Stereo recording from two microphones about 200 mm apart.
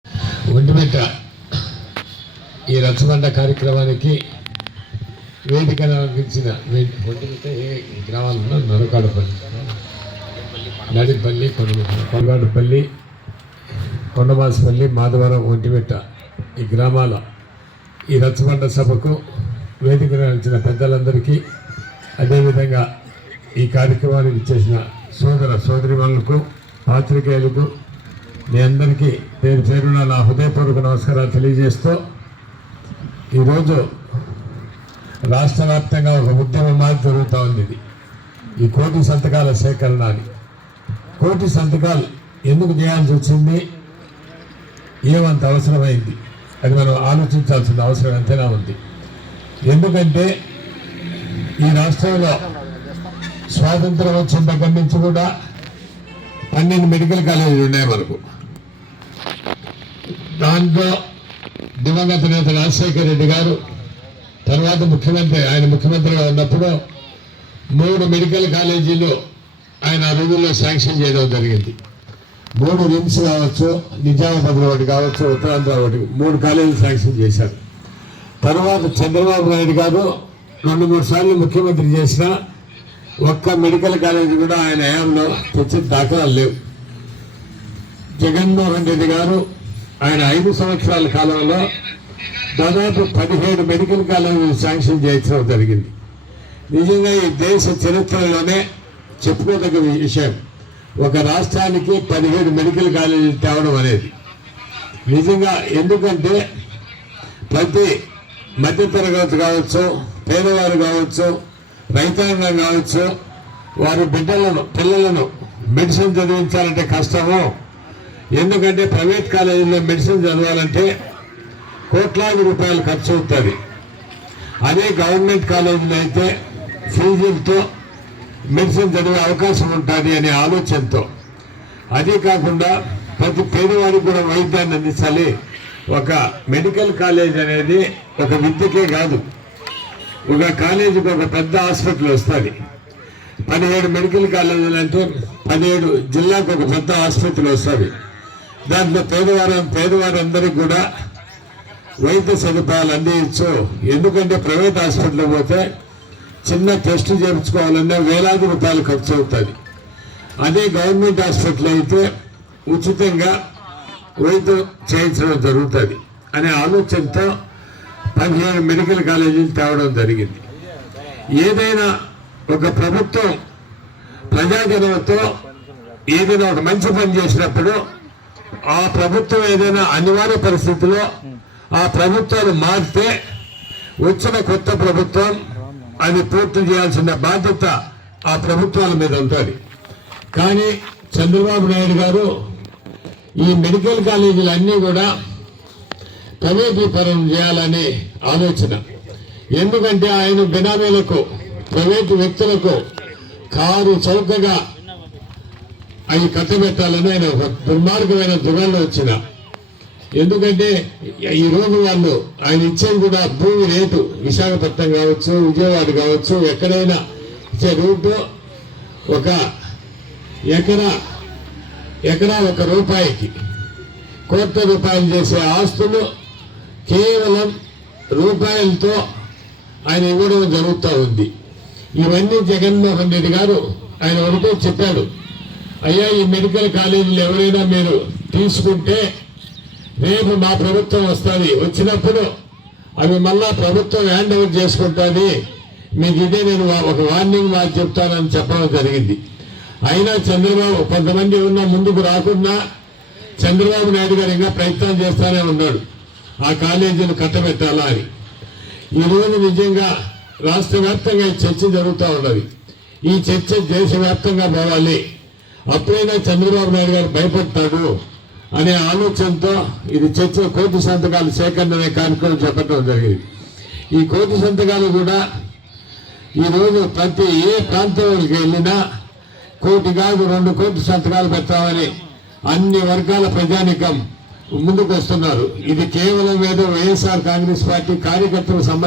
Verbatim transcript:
ఒంటిమిట్ట ఈ రచ్చబండ కార్యక్రమానికి వేదికను అలంకరించిన ఒంటిమిట్ట ఏ గ్రామాల్లో నరకాడుపల్లి, నడిపల్లి, కొండగాడుపల్లి, కొండమాసపల్లి, మాధవరం, ఒంటిమిట్ట ఈ గ్రామాల ఈ రచ్చబండ సభకు వేదికను అలంకరించిన పెద్దలందరికీ, అదేవిధంగా ఈ కార్యక్రమానికి చేసిన సోదర సోదరిమణులకు, పాత్రికేయులకు మీ అందరికీ పేరు పేరున నా హృదయపూర్వక నమస్కారాలు తెలియజేస్తూ, ఈరోజు రాష్ట్ర వ్యాప్తంగా ఒక ఉద్యమం మాది జరుగుతూ ఉంది. ఇది ఈ కోటి సంతకాల సేకరణ అని. కోటి సంతకాలు ఎందుకు చేయాల్సి వచ్చింది, ఏమంత అవసరమైంది, అది మనం ఆలోచించాల్సిన అవసరం ఎంతైనా ఉంది. ఎందుకంటే ఈ రాష్ట్రంలో స్వాతంత్రం వచ్చిన దగ్గర నుంచి కూడా పన్నెండు మెడికల్ కాలేజీలు ఉన్నాయి మనకు. దాంట్లో దివంగత నేత రాజశేఖర రెడ్డి గారు తర్వాత ముఖ్యమంత్రి ఆయన ముఖ్యమంత్రిగా ఉన్నప్పుడు మూడు మెడికల్ కాలేజీలు ఆయన ఆ రోజుల్లో శాంక్షన్ చేయడం జరిగింది. మూడు రిమ్స్ కావచ్చు, నిజామాబాద్ ఒకటి కావచ్చు, ఉత్తరాంధ్ర ఒకటి, మూడు కాలేజీలు శాంక్షన్ చేశారు. తర్వాత చంద్రబాబు నాయుడు గారు రెండు మూడు సార్లు ముఖ్యమంత్రి చేసిన ఒక్క మెడికల్ కాలేజీ కూడా ఆయన హయాంలో తెచ్చిన దాఖలాలు లేవు. జగన్మోహన్ రెడ్డి గారు ఆయన ఐదు సంవత్సరాల కాలంలో దాదాపు పదిహేడు మెడికల్ కాలేజీలు శాంక్షన్ చేయించడం జరిగింది. నిజంగా ఈ దేశ చరిత్రలోనే చెప్పుకోదగ్గ విషయం ఒక రాష్ట్రానికి పదిహేడు మెడికల్ కాలేజీలు తేవడం అనేది. నిజంగా ఎందుకంటే ప్రతి మధ్యతరగతి కావచ్చు, పేదవారు కావచ్చు, రైతాంగం కావచ్చు, వారి బిడ్డలను పిల్లలను మెడిసిన్ చదివించాలంటే కష్టము. ఎందుకంటే ప్రైవేట్ కాలేజీలో మెడిసిన్ చదవాలంటే కోట్లాది రూపాయలు ఖర్చు అవుతుంది. అదే గవర్నమెంట్ కాలేజీలో అయితే ఫీజులతో మెడిసిన్ చదివే అవకాశం ఉంటుంది అనే ఆలోచనతో, అదే కాకుండా ప్రతి పేదవాడికి కూడా వైద్యాన్ని అందించాలి. ఒక మెడికల్ కాలేజ్ అనేది ఒక విద్యకే కాదు, ఒక కాలేజీకి ఒక పెద్ద హాస్పిటల్ వస్తుంది. పదిహేడు మెడికల్ కాలేజీలు అంటే పదిహేడు జిల్లాకు ఒక పెద్ద ఆసుపత్రి వస్తుంది. దాంట్లో పేదవారు పేదవారందరికీ కూడా వైద్య సదుపాయాలు అందించు. ఎందుకంటే ప్రైవేట్ హాస్పిటల్ పోతే చిన్న టెస్ట్ చేయించుకోవాలన్నా వేలాది రూపాయలు ఖర్చు అవుతుంది. అదే గవర్నమెంట్ హాస్పిటల్ అయితే ఉచితంగా వైద్యం చేయించడం జరుగుతుంది అనే ఆలోచనతో పదిహేను మెడికల్ కాలేజీలు తేవడం జరిగింది. ఏదైనా ఒక ప్రభుత్వం ప్రజాజనంతో ఏదైనా ఒక మంచి పని చేసినప్పుడు ఆ ప్రభుత్వం ఏదైనా అనివార్య పరిస్థితిలో ఆ ప్రభుత్వాలు మారితే వచ్చిన కొత్త ప్రభుత్వం అది పూర్తి చేయాల్సిన బాధ్యత ఆ ప్రభుత్వాల మీద ఉంటుంది. కానీ చంద్రబాబు నాయుడు గారు ఈ మెడికల్ కాలేజీలు అన్నీ కూడా ప్రైవేటీకరణ చేయాలని ఆలోచన. ఎందుకంటే ఆయన బినామీలకు, ప్రైవేటు వ్యక్తులకు కారు చౌకగా అవి కట్టబెట్టాలని ఆయన ఒక దుర్మార్గమైన దుగాల్లో వచ్చిన. ఎందుకంటే ఈ రోజు వాళ్ళు ఆయన ఇచ్చేది కూడా భూమి రేటు విశాఖపట్నం కావచ్చు, విజయవాడ కావచ్చు, ఎక్కడైనా ఇచ్చే రూటు ఒక ఎకరా ఎకరా ఒక రూపాయికి కోట్ల రూపాయలు చేసే ఆస్తులు కేవలం రూపాయలతో ఆయన ఇవ్వడం జరుగుతూ ఉంది. ఇవన్నీ జగన్మోహన్ రెడ్డి గారు ఆయన ఒకటే చెప్పాడు, అయ్యా ఈ మెడికల్ కాలేజీలు ఎవరైనా మీరు తీసుకుంటే రేపు మా ప్రభుత్వం వస్తుంది, వచ్చినప్పుడు అవి మళ్ళా ప్రభుత్వం హ్యాండ్ ఓవర్ చేసుకుంటుంది, మీకు ఇదే నేను ఒక వార్నింగ్ మాకు చెప్తానని చెప్పడం జరిగింది. అయినా చంద్రబాబు కొంతమంది ఉన్న ముందుకు రాకుండా చంద్రబాబు నాయుడు గారు ఇంకా ప్రయత్నం చేస్తూనే ఉన్నాడు ఆ కాలేజీలు కట్టబెట్టాలా అని. ఈరోజు నిజంగా రాష్ట్ర వ్యాప్తంగా ఈ చర్చ జరుగుతూ ఉన్నది. ఈ చర్చ దేశవ్యాప్తంగా పోవాలి, అప్పుడైనా చంద్రబాబు నాయుడు గారు భయపడతాడు అనే ఆలోచనతో ఇది చర్చ కోటి సంతకాలు సేకరణ అనే కార్యక్రమం చేపట్టడం జరిగింది. ఈ కోటి సంతకాలు కూడా ఈరోజు ప్రతి ఏ ప్రాంతానికి వెళ్ళినా కోటి కాదు రెండు కోటి సంతకాలు పెట్టామని అన్ని వర్గాల ప్రజానికం ముందుకు వస్తున్నారు. ఇది కేవలం ఏదో వైఎస్ఆర్ కాంగ్రెస్ పార్టీ కార్యకర్తలకు సంబంధించి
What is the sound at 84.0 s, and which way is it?
Speech, 50° right (ahead or behind).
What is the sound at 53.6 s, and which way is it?
A man's voice, 50° right (ahead or behind).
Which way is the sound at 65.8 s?
60° right (ahead or behind).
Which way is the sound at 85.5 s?
65° right (ahead or behind).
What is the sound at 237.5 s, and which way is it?
A man's voice, 45° right (ahead or behind).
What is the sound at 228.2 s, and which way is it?
A man's voice, 25° right (ahead or behind).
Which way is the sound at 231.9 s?
55° right (ahead or behind).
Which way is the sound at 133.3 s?
60° right (ahead or behind).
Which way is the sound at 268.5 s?
30° right (ahead or behind).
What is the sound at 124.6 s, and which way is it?
A man's voice, 60° right (ahead or behind).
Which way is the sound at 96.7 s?
60° right (ahead or behind).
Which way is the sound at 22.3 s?
60° right (ahead or behind).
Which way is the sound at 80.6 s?
55° left (ahead or behind).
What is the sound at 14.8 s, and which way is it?
A man's voice, 60° right (ahead or behind).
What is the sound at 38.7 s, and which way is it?
A man's voice, 60° right (ahead or behind).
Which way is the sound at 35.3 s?
65° right (ahead or behind).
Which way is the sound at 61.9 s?
45° right (ahead or behind).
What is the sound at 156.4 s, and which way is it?
A man's voice, 65° right (ahead or behind).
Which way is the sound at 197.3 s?
55° right (ahead or behind).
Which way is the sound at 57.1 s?
60° left (ahead or behind).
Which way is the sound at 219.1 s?
60° right (ahead or behind).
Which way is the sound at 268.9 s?
50° right (ahead or behind).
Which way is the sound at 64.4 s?
45° right (ahead or behind).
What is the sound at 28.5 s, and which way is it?
A man's voice, 65° right (ahead or behind).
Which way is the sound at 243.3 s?
50° right (ahead or behind).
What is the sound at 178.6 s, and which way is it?
A man's voice, 65° right (ahead or behind).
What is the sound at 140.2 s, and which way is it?
A man's voice, 60° right (ahead or behind).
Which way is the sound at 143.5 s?
60° right (ahead or behind).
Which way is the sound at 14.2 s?
45° right (ahead or behind).